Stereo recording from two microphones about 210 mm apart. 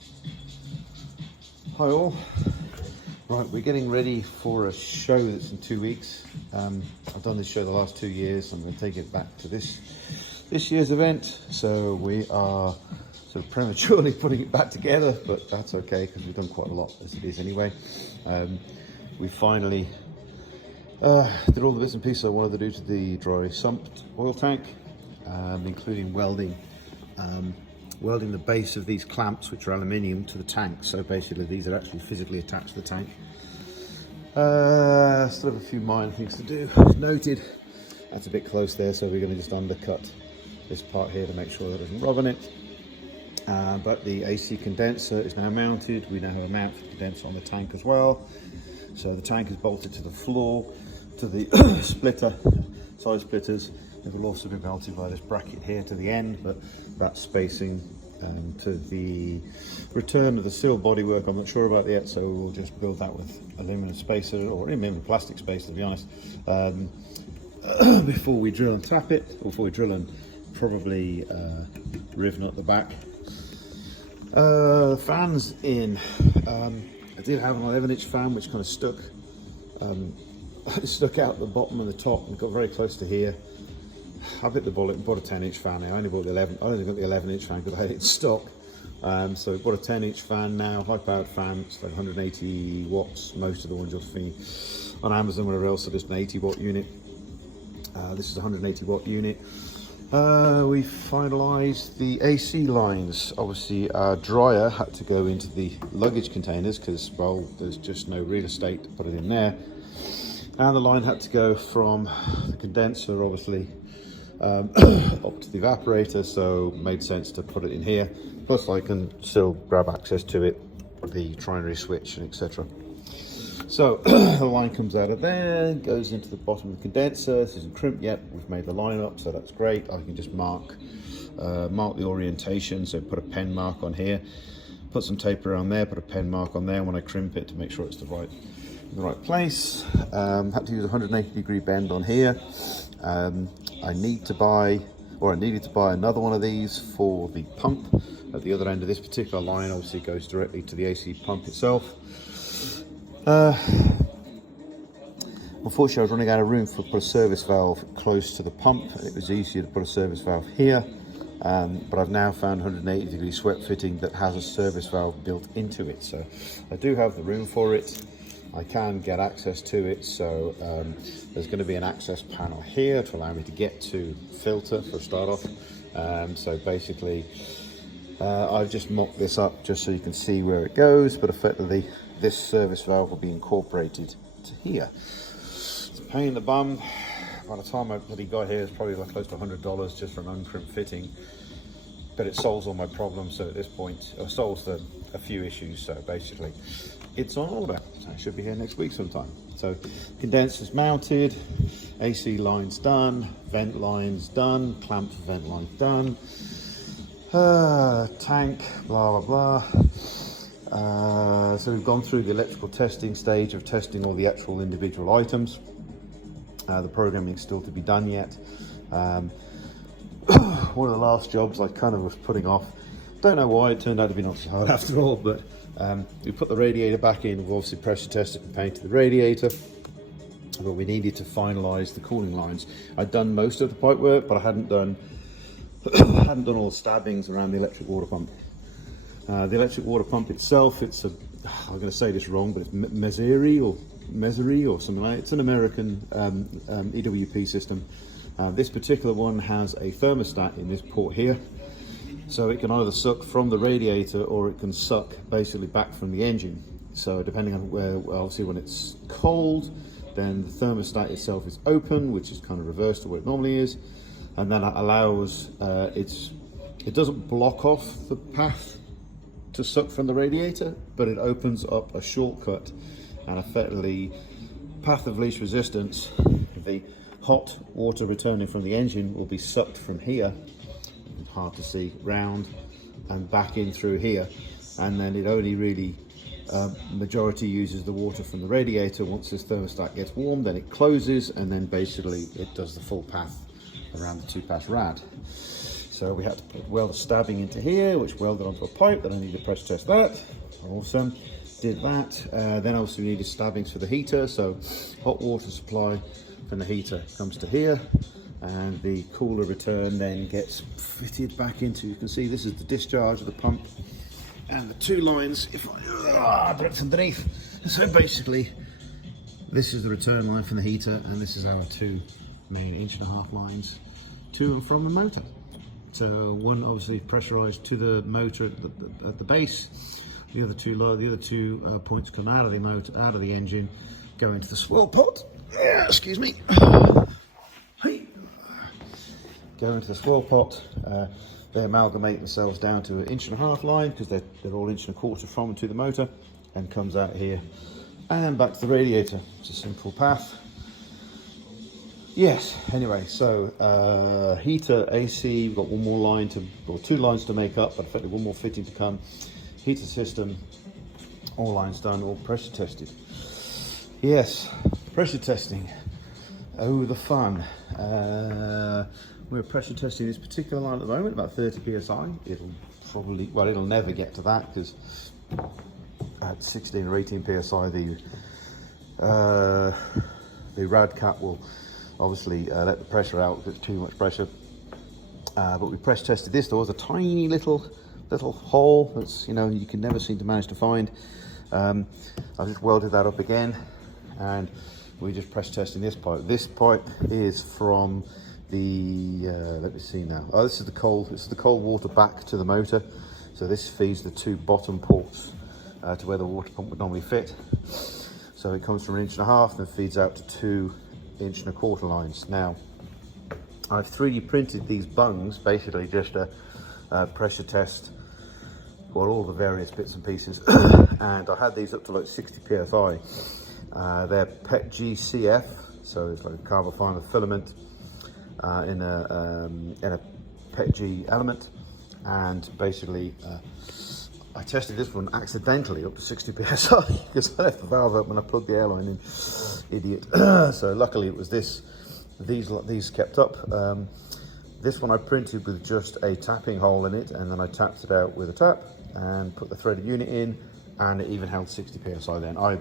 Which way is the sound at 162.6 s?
20° left (ahead or behind).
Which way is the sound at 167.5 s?
30° right (ahead or behind).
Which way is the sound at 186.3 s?
15° left (ahead or behind).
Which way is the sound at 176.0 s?
30° right (ahead or behind).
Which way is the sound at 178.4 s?
30° left (ahead or behind).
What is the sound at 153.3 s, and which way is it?
Speech, 15° left (ahead or behind).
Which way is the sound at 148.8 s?
5° left (ahead or behind).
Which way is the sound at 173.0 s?
45° right (ahead or behind).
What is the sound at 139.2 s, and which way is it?
Speech, 20° left (ahead or behind).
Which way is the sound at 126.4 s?
30° right (ahead or behind).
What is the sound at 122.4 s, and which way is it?
Speech, 20° left (ahead or behind).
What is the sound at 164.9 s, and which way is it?
Speech, 50° right (ahead or behind).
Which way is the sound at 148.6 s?
20° left (ahead or behind).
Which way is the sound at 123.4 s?
30° left (ahead or behind).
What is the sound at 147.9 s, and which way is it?
Speech, centre (ahead or behind).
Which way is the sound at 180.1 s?
20° left (ahead or behind).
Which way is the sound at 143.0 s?
20° left (ahead or behind).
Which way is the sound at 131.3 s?
Centre (ahead or behind).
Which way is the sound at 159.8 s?
60° right (ahead or behind).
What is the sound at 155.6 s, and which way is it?
Speech, 20° left (ahead or behind).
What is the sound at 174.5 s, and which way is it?
Speech, 15° left (ahead or behind).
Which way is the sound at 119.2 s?
5° left (ahead or behind).